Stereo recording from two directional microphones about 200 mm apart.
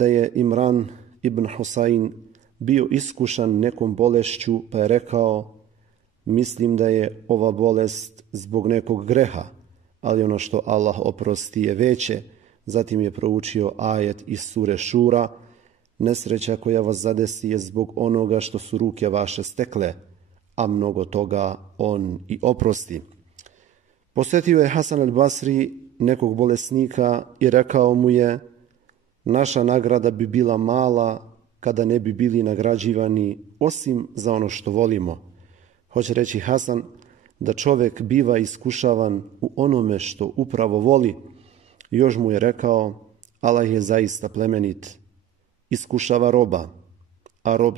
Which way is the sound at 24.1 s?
35° right (ahead or behind).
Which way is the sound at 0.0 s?
35° right (ahead or behind).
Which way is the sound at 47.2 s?
35° right (ahead or behind).